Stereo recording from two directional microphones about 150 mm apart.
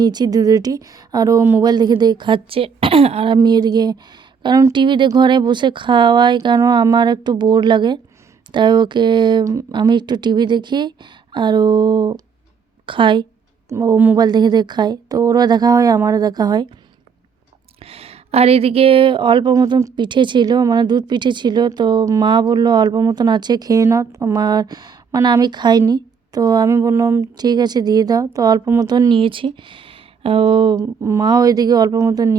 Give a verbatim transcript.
নিয়েছি দুধটি, আর ও মোবাইল দেখে দেখে খাচ্ছে আর আমি এদিকে, কারণ টিভিতে ঘরে বসে খাওয়াই কেন আমার একটু বোর লাগে, তাই ওকে আমি একটু টিভি দেখি আর ও খাই, ও মোবাইল দেখে দেখে খায়, তো ওরও দেখা হয় আমারও দেখা হয়। আর এদিকে অল্প মতন পিঠে ছিল, মানে দুধ পিঠে ছিল, তো মা বললো অল্প মতন আছে খেয়ে নাও, আমার মানে আমি খাইনি, তো আমি বললাম ঠিক আছে দিয়ে দাও, তো অল্প মতন নিয়েছি। ও মাও এদিকে অল্প মতন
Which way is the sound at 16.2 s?
25° right (ahead or behind).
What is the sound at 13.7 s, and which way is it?
A woman's voice, 20° right (ahead or behind).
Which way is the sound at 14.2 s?
30° right (ahead or behind).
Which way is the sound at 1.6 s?
30° right (ahead or behind).